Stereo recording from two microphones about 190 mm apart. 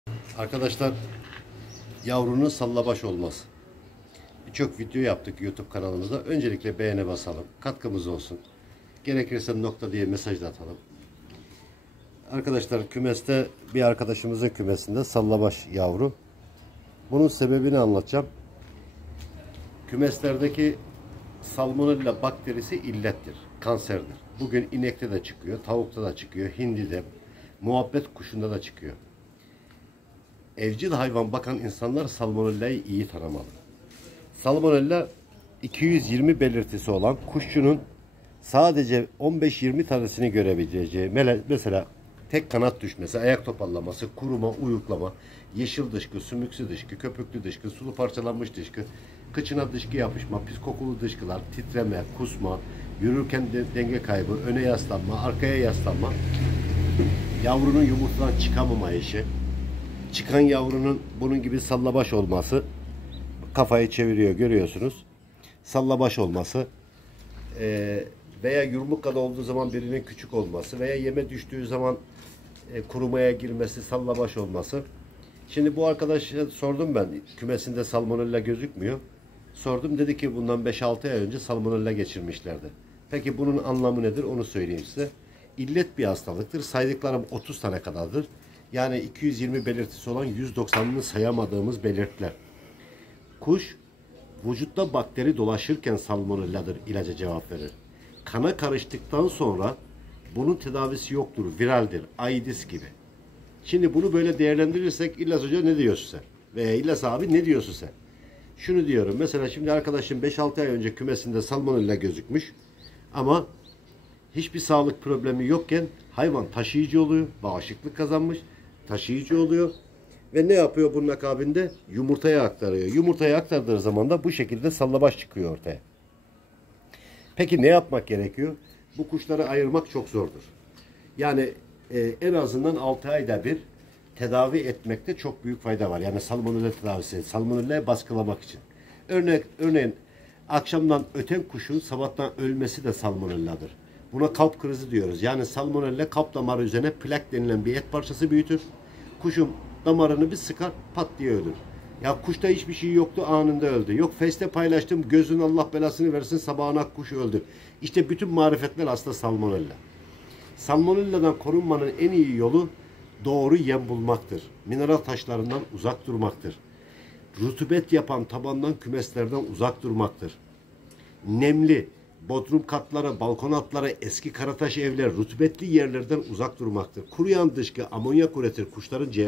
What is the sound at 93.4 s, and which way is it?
Speech, 10° right (ahead or behind).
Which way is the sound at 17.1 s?
20° right (ahead or behind).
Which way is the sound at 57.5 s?
5° right (ahead or behind).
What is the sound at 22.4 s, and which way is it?
Speech, 10° right (ahead or behind).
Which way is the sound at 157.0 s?
5° right (ahead or behind).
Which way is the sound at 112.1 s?
5° right (ahead or behind).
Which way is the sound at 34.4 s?
5° right (ahead or behind).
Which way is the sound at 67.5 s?
5° right (ahead or behind).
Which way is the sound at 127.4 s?
10° right (ahead or behind).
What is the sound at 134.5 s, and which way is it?
A man's voice, 5° right (ahead or behind).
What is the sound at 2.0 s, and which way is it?
A man's voice, centre (ahead or behind).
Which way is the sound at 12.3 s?
10° right (ahead or behind).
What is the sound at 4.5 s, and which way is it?
A man's voice, 5° right (ahead or behind).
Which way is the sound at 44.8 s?
Centre (ahead or behind).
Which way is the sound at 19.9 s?
10° right (ahead or behind).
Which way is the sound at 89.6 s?
Centre (ahead or behind).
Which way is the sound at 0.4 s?
5° right (ahead or behind).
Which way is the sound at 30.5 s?
5° right (ahead or behind).